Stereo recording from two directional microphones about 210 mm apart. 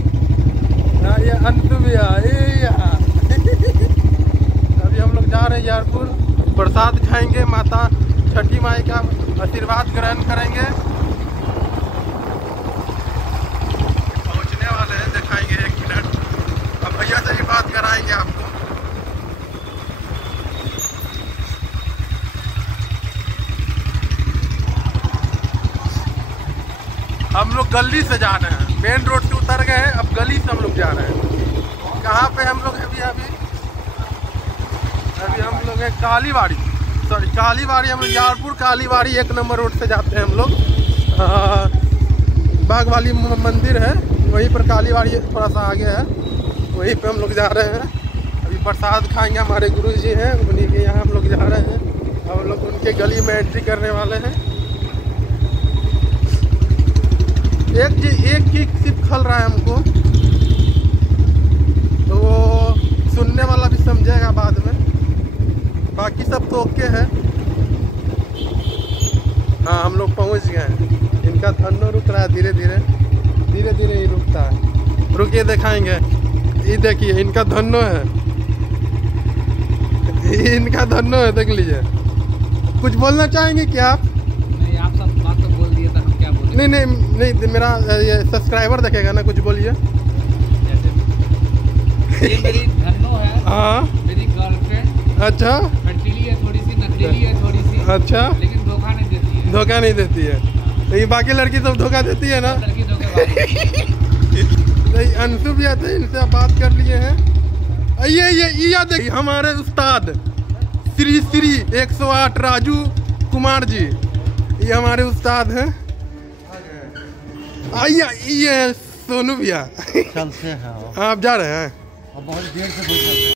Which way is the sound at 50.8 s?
10° left (ahead or behind).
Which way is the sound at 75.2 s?
Centre (ahead or behind).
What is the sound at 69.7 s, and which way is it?
Speech, 15° left (ahead or behind).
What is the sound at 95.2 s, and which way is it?
Speech, 10° left (ahead or behind).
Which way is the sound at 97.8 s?
10° left (ahead or behind).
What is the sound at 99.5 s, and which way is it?
Speech, 10° left (ahead or behind).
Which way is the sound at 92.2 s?
10° left (ahead or behind).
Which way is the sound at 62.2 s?
15° left (ahead or behind).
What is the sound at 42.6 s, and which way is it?
Speech, 15° left (ahead or behind).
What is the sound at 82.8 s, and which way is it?
Speech, 20° left (ahead or behind).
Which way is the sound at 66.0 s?
15° left (ahead or behind).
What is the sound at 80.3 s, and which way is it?
A man's voice, 10° left (ahead or behind).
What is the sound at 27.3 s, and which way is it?
Speech, 10° left (ahead or behind).